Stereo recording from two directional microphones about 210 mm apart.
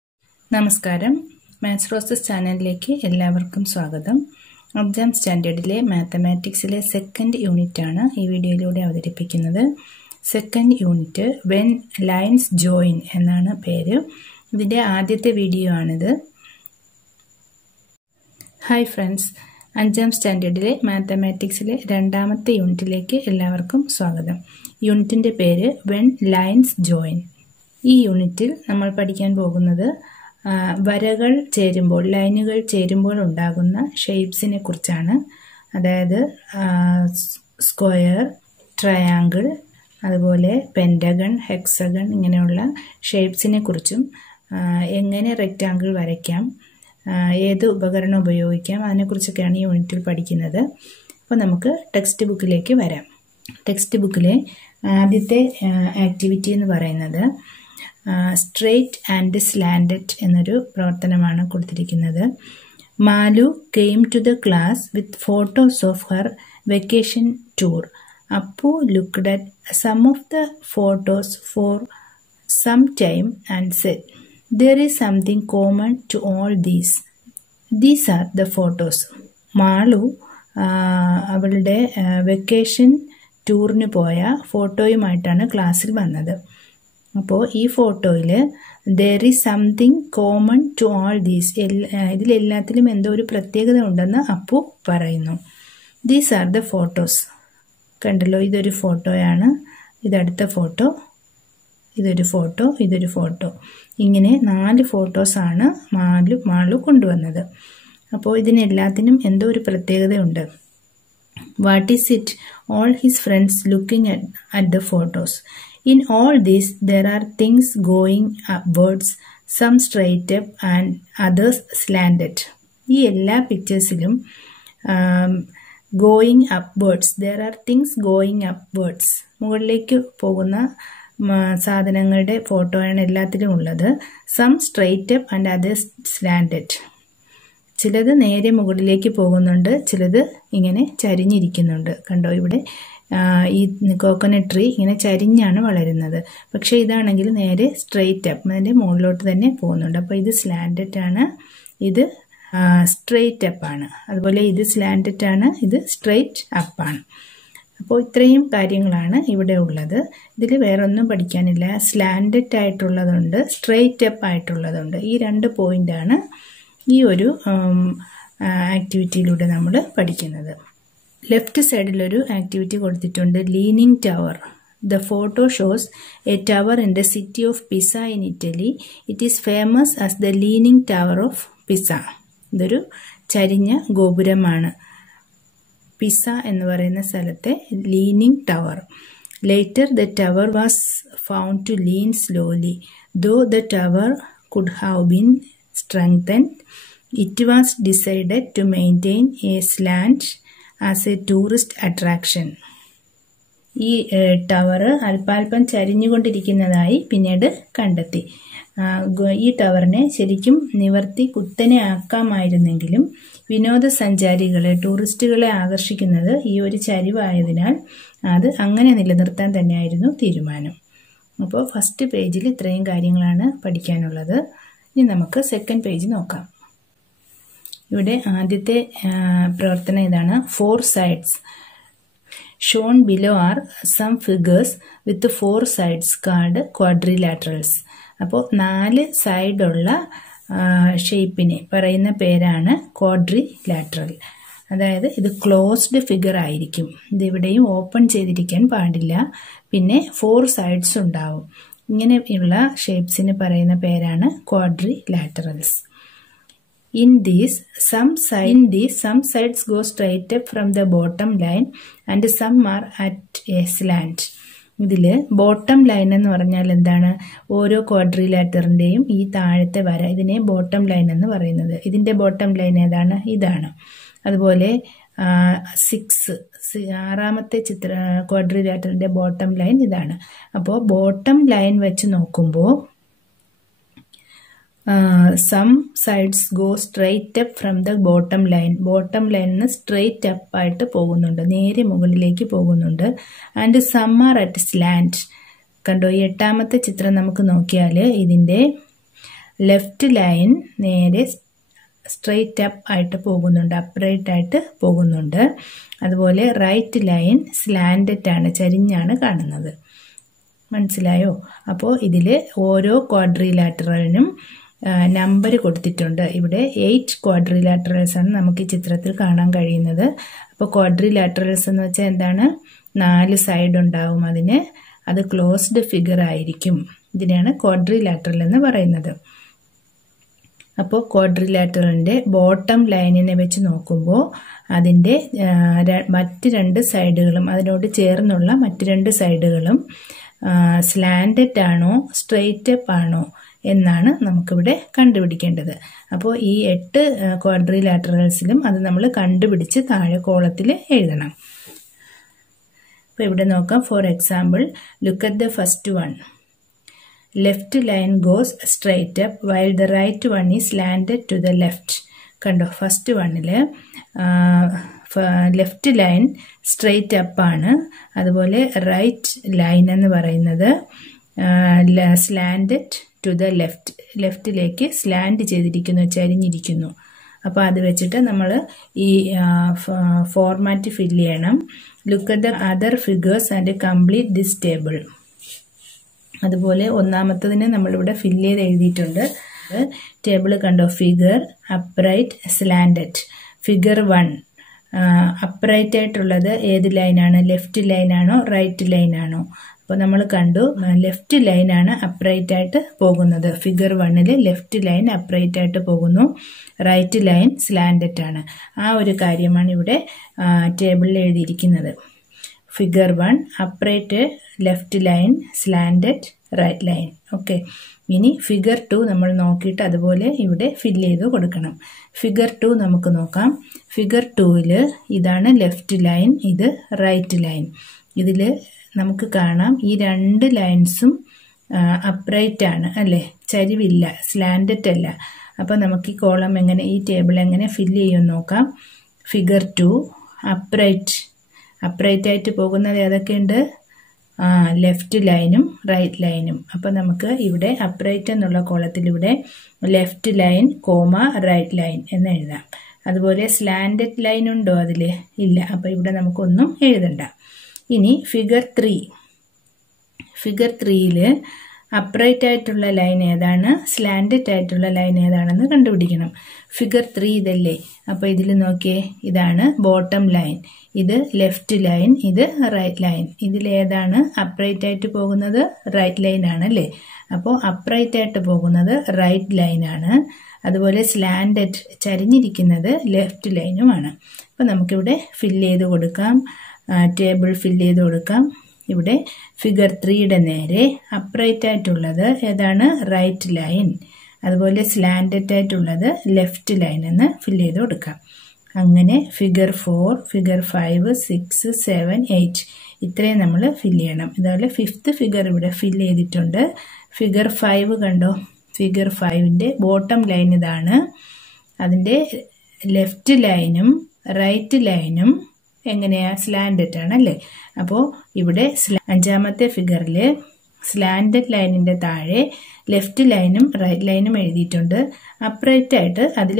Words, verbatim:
നമസ്കാരം, maths roses ചാനലിലേക്ക് എല്ലാവർക്കും സ്വാഗതം. അഞ്ചാം സ്റ്റാൻഡേർഡിലെ മാത്തമാറ്റിക്സിലെ സെക്കൻഡ് യൂണിറ്റാണ് ഈ വീഡിയോയിലൂടെ അവതരിപ്പിക്കുന്നത്. Second unit when lines join എന്നാണ് പേര്. ഇതിൻ്റെ ആദ്യത്തെ വീഡിയോ ആണിത്. ഹായ് ഫ്രണ്ട്സ്, അഞ്ചാം സ്റ്റാൻഡേർഡിലെ മാത്തമാറ്റിക്സിലെ രണ്ടാമത്തെ യൂണിറ്റിലേക്ക് എല്ലാവർക്കും സ്വാഗതം. യൂണിറ്റിൻ്റെ പേര് വെൻ ലൈൻസ് ജോയിൻ. ഈ യൂണിറ്റിൽ നമ്മൾ പഠിക്കാൻ പോകുന്നത് വരകൾ ചേരുമ്പോൾ, ലൈനുകൾ ചേരുമ്പോൾ ഉണ്ടാകുന്ന ഷേപ്സിനെ കുറിച്ചാണ്. അതായത് സ്ക്വയർ, ട്രയാങ്കിൾ, അതുപോലെ പെൻറ്റഗൺ, ഹെക്സഗൺ ഇങ്ങനെയുള്ള ഷേപ്സിനെ കുറിച്ചും എങ്ങനെ റെക്റ്റാങ്കിൾ വരയ്ക്കാം, ഏത് ഉപകരണം ഉപയോഗിക്കാം, അതിനെക്കുറിച്ചൊക്കെയാണ് ഈ യൂണിറ്റിൽ പഠിക്കുന്നത്. അപ്പോൾ നമുക്ക് ടെക്സ്റ്റ് ബുക്കിലേക്ക് വരാം. ടെക്സ്റ്റ് ബുക്കിലെ ആദ്യത്തെ ആക്ടിവിറ്റി എന്ന് പറയുന്നത് സ്ട്രെയിറ്റ് ആൻഡ് സ്ലാൻഡഡ് എന്നൊരു പ്രവർത്തനമാണ് കൊടുത്തിരിക്കുന്നത്. Malu came to the class with photos of her vacation tour. Appu looked at some of the photos for some time and Z, there is something common to all these. These are the photos. Malu അവളുടെ vacation ടൂറിന് പോയ ഫോട്ടോയുമായിട്ടാണ് ക്ലാസ്സിൽ വന്നത്. അപ്പോൾ ഈ ഫോട്ടോയിൽ there is something common to all these, ഇതിലെല്ലാത്തിലും എന്തോ ഒരു പ്രത്യേകത ഉണ്ടെന്ന് അപ്പു പറയുന്നു. These are the photos. കണ്ടല്ലോ, ഇതൊരു ഫോട്ടോയാണ്, ഇതടുത്ത ഫോട്ടോ, ഇതൊരു ഫോട്ടോ, ഇതൊരു ഫോട്ടോ. ഇങ്ങനെ നാല് ഫോട്ടോസാണ് മാലു മാലു കൊണ്ടുവന്നത്. അപ്പോൾ ഇതിനെല്ലാത്തിനും എന്തോ ഒരു പ്രത്യേകതയുണ്ട്. What is it? All his friends looking at at the photos. In all these, there are things going upwards, some straight up and others slanted. ഈ എല്ലാ പിക്ചേഴ്സിലും going upwards, there are things going upwards, മുകളിലേക്ക് പോകുന്ന സാധനങ്ങളുടെ ഫോട്ടോയാണ് എല്ലാത്തിലും ഉള്ളത്. Some straight up and others slanted. ചിലത് നേരെ മുകളിലേക്ക് പോകുന്നുണ്ട്, ചിലത് ഇങ്ങനെ ചരിഞ്ഞിരിക്കുന്നുണ്ട്. കണ്ടോ, ഇവിടെ ഈ കോക്കനട്ട് ട്രീ ഇങ്ങനെ ചരിഞ്ഞാണ് വളരുന്നത്. പക്ഷേ ഇതാണെങ്കിൽ നേരെ സ്ട്രെയിറ്റ് അപ്പ്, അതിൻ്റെ മുകളിലോട്ട് തന്നെ പോകുന്നുണ്ട്. അപ്പോൾ ഇത് സ്ലാൻഡഡ് ആണ്, ഇത് സ്ട്രെയിറ്റ് അപ്പ് ആണ്. അതുപോലെ ഇത് സ്ലാൻഡഡ് ആണ്, ഇത് സ്ട്രെയിറ്റ് അപ്പ് ആണ്. അപ്പോൾ ഇത്രയും കാര്യങ്ങളാണ് ഇവിടെ ഉള്ളത്. ഇതിൽ വേറൊന്നും പഠിക്കാനില്ല. Slanted ആയിട്ടുള്ളതുണ്ട്, straight up ആയിട്ടുള്ളതുണ്ട്. ഈ രണ്ട് പോയിൻ്റാണ് ഈ ഒരു ആക്ടിവിറ്റിയിലൂടെ നമ്മൾ പഠിക്കുന്നത്. ലെഫ്റ്റ് സൈഡിലൊരു ആക്ടിവിറ്റി കൊടുത്തിട്ടുണ്ട്, leaning tower. The photo shows A tower in the city of pizza in Italy. It is famous as the leaning tower of pizza. ഇതൊരു ചരിഞ്ഞ ഗോപുരമാണ്. പിസ എന്ന് പറയുന്ന സ്ഥലത്തെ leaning tower. Later the tower was found to lean slowly. Though the tower could have been strengthened, it was decided to maintain A slant as A tourist attraction. ഈ tower അല്പാൽപ്പം ചരിഞ്ഞുകൊണ്ടിരിക്കുന്നതായി പിന്നീട് കണ്ടെത്തി. ഈ ടവറിനെ ശരിക്കും നിവർത്തി കുത്തനെ ആക്കാമായിരുന്നെങ്കിലും വിനോദസഞ്ചാരികളെ, ടൂറിസ്റ്റുകളെ ആകർഷിക്കുന്നത് ഈ ഒരു ചരിവായതിനാൽ അത് അങ്ങനെ നിലനിർത്താൻ തന്നെയായിരുന്നു തീരുമാനം. അപ്പോൾ ഫസ്റ്റ് പേജിൽ ഇത്രയും കാര്യങ്ങളാണ് പഠിക്കാനുള്ളത്. ഇനി നമുക്ക് സെക്കൻഡ് പേജ് നോക്കാം. ഇവിടെ ആദ്യത്തെ പ്രവർത്തനം ഇതാണ്. Four sides Sean below are some figures with four sides called quadrilaterals. അപ്പോൾ നാല് സൈഡുള്ള ഷേപ്പിനെ പറയുന്ന പേരാണ് ക്വാഡ്രിലാറ്ററൽ. അതായത് ഇത് ക്ലോസ്ഡ് ഫിഗർ ആയിരിക്കും. ഇതിവിടെയും ഓപ്പൺ ചെയ്തിരിക്കാൻ പാടില്ല. പിന്നെ ഫോർ സൈഡ്സ് ഉണ്ടാവും. ഇങ്ങനെയുള്ള ഷേപ്സിന് പറയുന്ന പേരാണ് quadrilaterals. In these, some side, in these, some sides go straight up from the bottom line and some are at a slant. ഇതിൽ ബോട്ടം ലൈൻ എന്ന് പറഞ്ഞാൽ എന്താണ്? ഓരോ ക്വാഡ്രിലാറ്ററിൻ്റെയും ഈ താഴത്തെ വര, ഇതിനെ ബോട്ടം ലൈൻ എന്ന് പറയുന്നത്. ഇതിൻ്റെ ബോട്ടം ലൈൻ ഏതാണ്? ഇതാണ്. അതുപോലെ സിക്സ്, ആറാമത്തെ ചിത്ര ക്വാഡ്രിലാറ്ററിൻ്റെ ബോട്ടം ലൈൻ ഇതാണ്. അപ്പോൾ ബോട്ടം ലൈൻ വെച്ച് നോക്കുമ്പോൾ Uh, some sides go straight up from the bottom line. Bottom line is straight up ആയിട്ട് പോകുന്നുണ്ട്, നേരെ മുകളിലേക്ക് പോകുന്നുണ്ട്. And some are at slant. കണ്ടോ, ഈ എട്ടാമത്തെ ചിത്രം നമുക്ക് നോക്കിയാൽ ഇതിൻ്റെ ലെഫ്റ്റ് ലൈൻ നേരെ സ്ട്രെയിറ്റ് അപ്പ് ആയിട്ട് പോകുന്നുണ്ട്, അപ്രൈറ്റ് ആയിട്ട് പോകുന്നുണ്ട്. അതുപോലെ റൈറ്റ് ലൈൻ സ്ലാൻഡഡ് ആണ്, ചരിഞ്ഞാണ് കാണുന്നത്. മനസ്സിലായോ? അപ്പോൾ ഇതിൽ ഓരോ ക്വാഡ്രിലാറ്ററലിനും നമ്പർ കൊടുത്തിട്ടുണ്ട്. ഇവിടെ എയ്റ്റ് ക്വാഡ്രിലാറ്ററൽസ് ആണ് നമുക്ക് ഈ ചിത്രത്തിൽ കാണാൻ കഴിയുന്നത്. അപ്പോൾ ക്വാഡ്രിലാറ്ററൽസ് എന്ന് വെച്ചാൽ എന്താണ്? നാല് സൈഡ് ഉണ്ടാവും അതിന്, അത് ക്ലോസ്ഡ് ഫിഗർ ആയിരിക്കും. ഇതിനെയാണ് ക്വാഡ്രിലാറ്ററൽ എന്ന് പറയുന്നത്. അപ്പോൾ ക്വാഡ്രിലാറ്ററലിൻ്റെ ബോട്ടം ലൈനിനെ വെച്ച് നോക്കുമ്പോൾ അതിൻ്റെ മറ്റ് രണ്ട് സൈഡുകളും അതിനോട് ചേർന്നുള്ള മറ്റ് രണ്ട് സൈഡുകളും സ്ലാൻഡഡ് ആണോ സ്ട്രെയിറ്റ് അപ്പ് ആണോ എന്നാണ് നമുക്കിവിടെ കണ്ടുപിടിക്കേണ്ടത്. അപ്പോൾ ഈ എട്ട് ക്വാഡ്രിലാറ്ററൽസിലും അത് നമ്മൾ കണ്ടുപിടിച്ച് താഴെ കോളത്തിൽ എഴുതണം. അപ്പോൾ ഇവിടെ നോക്കാം. For example, look at the first one. Left line goes straight up while the right one is slanted to the left. കണ്ടോ, ഫസ്റ്റ് വണ്ണിൽ ലെഫ്റ്റ് ലൈൻ സ്ട്രെയിറ്റ് അപ്പാണ്, അതുപോലെ റൈറ്റ് ലൈൻ എന്ന് പറയുന്നത് സ്ലാൻഡഡ് ടു ദ ലെഫ്റ്റ്, ലെഫ്റ്റിലേക്ക് slant ചെയ്തിരിക്കുന്നു, ചരിഞ്ഞിരിക്കുന്നു. അപ്പോൾ അത് വെച്ചിട്ട് നമ്മൾ ഈ ഫോർമാറ്റ് ഫില്ല് ചെയ്യണം. Look at the other figures and complete this table. അതുപോലെ ഒന്നാമത്തതിന് നമ്മളിവിടെ ഫില്ല് ചെയ്ത് എഴുതിയിട്ടുണ്ട്. ടേബിൾ കണ്ടോ, figure, upright, slanted. Figure one upright ആയിട്ടുള്ളത് ഏത് ലൈനാണ്? Left ലൈനാണോ right ലൈനാണോ? അപ്പോൾ നമ്മൾ കണ്ടു ലെഫ്റ്റ് ലൈനാണ് അപ്രൈറ്റ് ആയിട്ട് പോകുന്നത്. ഫിഗർ വണ്ണിൽ ലെഫ്റ്റ് ലൈൻ അപ്രൈറ്റ് ആയിട്ട് പോകുന്നു, റൈറ്റ് ലൈൻ സ്ലാൻഡഡ് ആണ്. ആ ഒരു കാര്യമാണ് ഇവിടെ ടേബിളിൽ എഴുതിയിരിക്കുന്നത്. Figure one upright left line, slanted right line. Okay, ഇനി ഫിഗർ ടു നമ്മൾ നോക്കിയിട്ട് അതുപോലെ ഇവിടെ ഫില്ല് ചെയ്ത് കൊടുക്കണം. ഫിഗർ ടു നമുക്ക് നോക്കാം. ഫിഗർ ടൂവിൽ ഇതാണ് ലെഫ്റ്റ് ലൈൻ, ഇത് റൈറ്റ് ലൈൻ. ഇതിൽ നമുക്ക് കാണാം ഈ രണ്ട് ലൈൻസും അപ്രൈറ്റ് ആണ് അല്ലേ, ചരിവില്ല, സ്ലാൻഡഡ് അല്ല. അപ്പോൾ നമുക്ക് ഈ കോളം എങ്ങനെ, ഈ ടേബിൾ എങ്ങനെ ഫില്ല് ചെയ്യുമെന്ന് നോക്കാം. ഫിഗർ ടു അപ്രൈറ്റ്, അപ്രൈറ്റ് ആയിട്ട് പോകുന്നത് ഏതൊക്കെയുണ്ട്? ആ ലെഫ്റ്റ് ലൈനും റൈറ്റ് ലൈനും. അപ്പോൾ നമുക്ക് ഇവിടെ അപ്രൈറ്റ് എന്നുള്ള കോളത്തിൽ ഇവിടെ left line comma right line എന്ന് എഴുതാം. അതുപോലെ സ്ലാൻഡഡ് ലൈൻ ഉണ്ടോ അതിൽ? ഇല്ല. അപ്പോൾ ഇവിടെ നമുക്കൊന്നും എഴുതണ്ട. ഇനി ഫിഗർ ത്രീ. ഫിഗർ ത്രീയിൽ അപ്രൈറ്റ് ആയിട്ടുള്ള ലൈൻ ഏതാണ്, സ്ലാൻഡഡ് ആയിട്ടുള്ള ലൈൻ ഏതാണെന്ന് കണ്ടുപിടിക്കണം. ഫിഗർ ത്രീ ഇതല്ലേ? അപ്പോൾ ഇതിൽ നോക്കിയേ, ഇതാണ് ബോട്ടം ലൈൻ, ഇത് ലെഫ്റ്റ് ലൈൻ, ഇത് റൈറ്റ് ലൈൻ. ഇതിലേതാണ് അപ്രൈറ്റ് ആയിട്ട് പോകുന്നത്? റൈറ്റ് ലൈൻ ആണല്ലേ. അപ്പോൾ അപ്രൈറ്റ് ആയിട്ട് പോകുന്നത് റൈറ്റ് ലൈനാണ്. അതുപോലെ സ്ലാൻഡഡ് ചരിഞ്ഞിരിക്കുന്നത് ലെഫ്റ്റ് ലൈനുമാണ്. അപ്പോൾ നമുക്കിവിടെ ഫില്ല് ചെയ്ത് കൊടുക്കാം, ടേബിൾ ഫില്ല് ചെയ്ത് കൊടുക്കാം. ഇവിടെ ഫിഗർ ത്രീയുടെ നേരെ അപ്രൈറ്റ് ആയിട്ടുള്ളത് ഏതാണ്? Right line. അതുപോലെ സ്ലാൻഡഡ് ആയിട്ടുള്ളത് ലെഫ്റ്റ് ലൈൻ എന്ന് ഫില്ല് ചെയ്ത് കൊടുക്കാം. അങ്ങനെ figure four, figure five, six, seven, eight ഇത്രയും നമ്മൾ ഫില്ല് ചെയ്യണം. അതുപോലെ ഫിഫ്ത്ത് ഫിഗർ ഇവിടെ ഫില്ല് ചെയ്തിട്ടുണ്ട്. ഫിഗർ ഫൈവ് കണ്ടോ, ഫിഗർ ഫൈവിൻ്റെ ബോട്ടം ലൈൻ ഇതാണ്. അതിൻ്റെ ലെഫ്റ്റ് ലൈനും റൈറ്റ് ലൈനും എങ്ങനെയാ? സ്ലാൻഡഡ് ആണല്ലേ. അപ്പോൾ ഇവിടെ അഞ്ചാമത്തെ ഫിഗറിൽ സ്ലാൻഡഡ് ലൈനിൻ്റെ താഴെ ലെഫ്റ്റ് ലൈനും റൈറ്റ് ലൈനും എഴുതിയിട്ടുണ്ട്. അപ്രൈറ്റ് ആയിട്ട് അതിൽ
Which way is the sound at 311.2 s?
40° left (ahead or behind).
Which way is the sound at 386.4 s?
45° left (ahead or behind).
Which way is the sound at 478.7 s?
40° left (ahead or behind).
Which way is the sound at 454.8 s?
40° left (ahead or behind).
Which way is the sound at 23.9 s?
40° left (ahead or behind).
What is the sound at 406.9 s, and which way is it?
Speech, 40° left (ahead or behind).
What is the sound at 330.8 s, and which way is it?
Speech, 40° left (ahead or behind).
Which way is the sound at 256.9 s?
40° left (ahead or behind).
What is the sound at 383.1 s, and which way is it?
Speech, 45° left (ahead or behind).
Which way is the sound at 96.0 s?
40° left (ahead or behind).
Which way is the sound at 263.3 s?
40° left (ahead or behind).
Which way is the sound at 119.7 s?
45° left (ahead or behind).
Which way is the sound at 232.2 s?
40° left (ahead or behind).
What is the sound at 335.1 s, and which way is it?
Speech, 40° left (ahead or behind).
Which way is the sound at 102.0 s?
45° left (ahead or behind).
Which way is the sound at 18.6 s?
40° left (ahead or behind).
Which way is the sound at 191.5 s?
45° left (ahead or behind).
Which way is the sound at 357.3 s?
45° left (ahead or behind).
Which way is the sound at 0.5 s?
45° left (ahead or behind).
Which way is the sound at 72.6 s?
40° left (ahead or behind).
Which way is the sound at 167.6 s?
40° left (ahead or behind).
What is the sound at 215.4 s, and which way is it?
Speech, 40° left (ahead or behind).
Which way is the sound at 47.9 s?
40° left (ahead or behind).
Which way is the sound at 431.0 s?
45° left (ahead or behind).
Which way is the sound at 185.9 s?
45° left (ahead or behind).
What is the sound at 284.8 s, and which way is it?
Speech, 40° left (ahead or behind).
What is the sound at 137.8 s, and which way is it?
Speech, 40° left (ahead or behind).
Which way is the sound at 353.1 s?
40° left (ahead or behind).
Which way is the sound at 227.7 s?
40° left (ahead or behind).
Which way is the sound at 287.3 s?
40° left (ahead or behind).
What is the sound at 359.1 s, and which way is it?
Speech, 45° left (ahead or behind).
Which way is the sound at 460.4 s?
40° left (ahead or behind).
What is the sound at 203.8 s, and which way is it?
Speech, 40° left (ahead or behind).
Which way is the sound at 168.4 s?
40° left (ahead or behind).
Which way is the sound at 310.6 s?
40° left (ahead or behind).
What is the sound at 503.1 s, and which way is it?
Speech, 40° left (ahead or behind).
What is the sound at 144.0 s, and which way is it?
A woman's voice, 40° left (ahead or behind).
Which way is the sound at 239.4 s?
40° left (ahead or behind).